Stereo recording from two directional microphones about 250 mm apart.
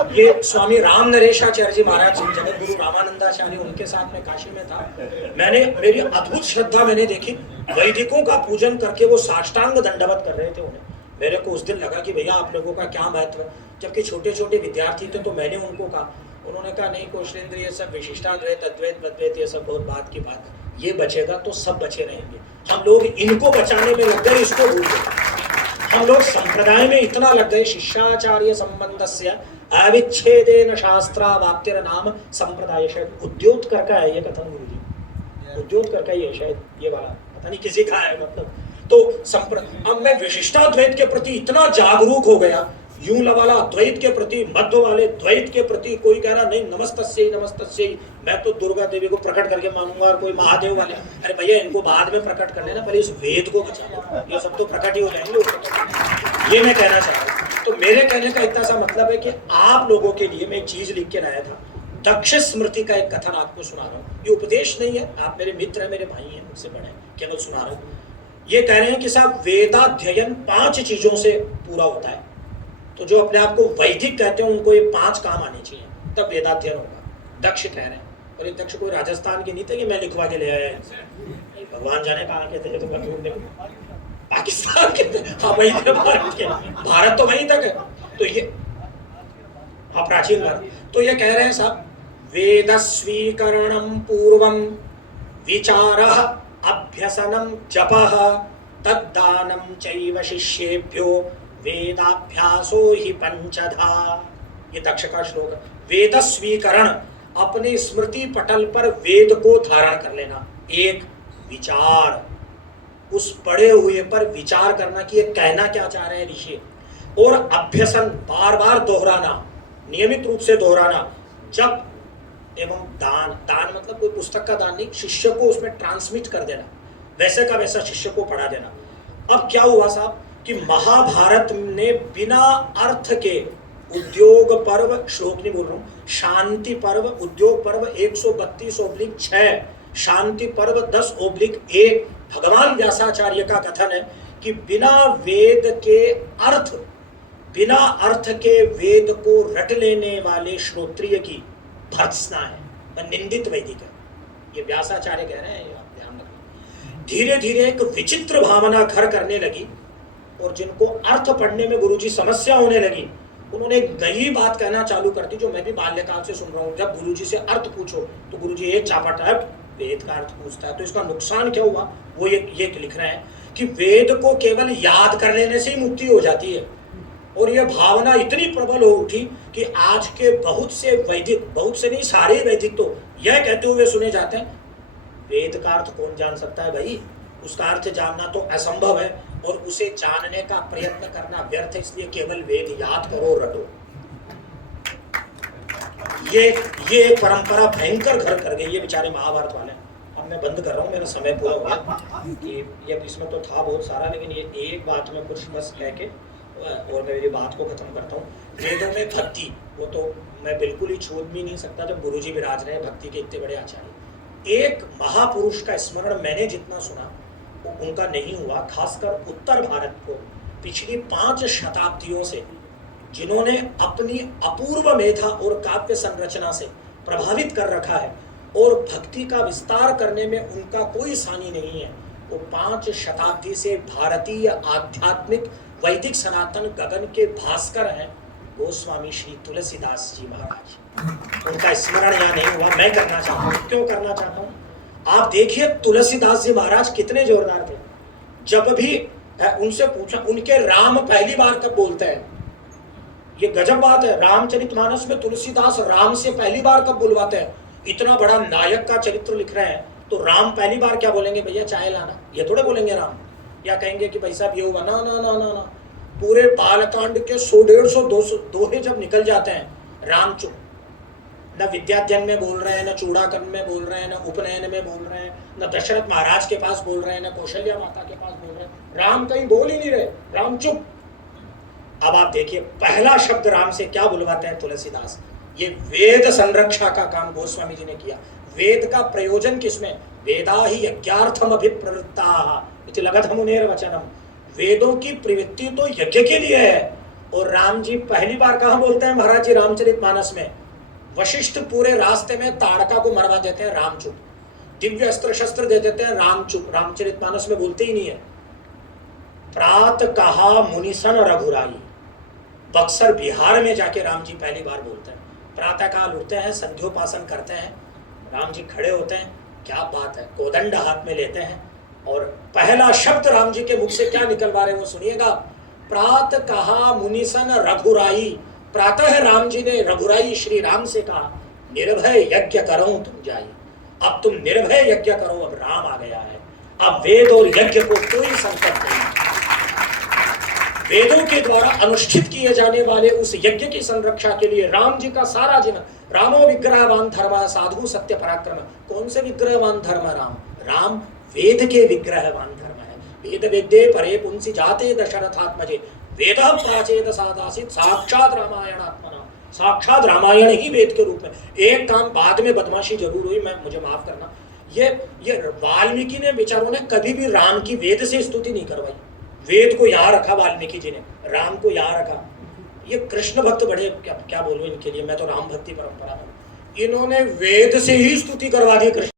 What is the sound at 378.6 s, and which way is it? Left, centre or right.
Speech, right.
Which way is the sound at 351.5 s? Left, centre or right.
Left.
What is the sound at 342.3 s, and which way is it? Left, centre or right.
Speech, left.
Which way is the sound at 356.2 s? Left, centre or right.
Left.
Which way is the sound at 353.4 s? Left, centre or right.
Left.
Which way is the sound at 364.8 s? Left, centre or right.
Left.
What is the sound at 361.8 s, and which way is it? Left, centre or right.
A man's voice, left.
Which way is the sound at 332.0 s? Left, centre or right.
Left.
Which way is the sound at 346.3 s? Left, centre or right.
Left.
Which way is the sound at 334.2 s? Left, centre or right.
Left.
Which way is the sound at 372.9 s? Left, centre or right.
Right.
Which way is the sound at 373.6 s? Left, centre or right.
Left.